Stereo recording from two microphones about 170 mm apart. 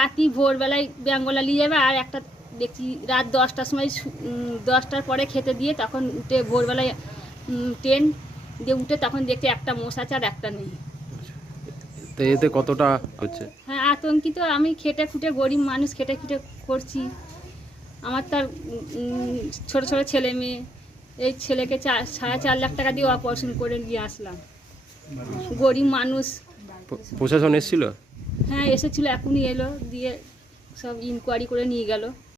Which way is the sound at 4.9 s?
5° left (ahead or behind).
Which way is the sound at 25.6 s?
5° left (ahead or behind).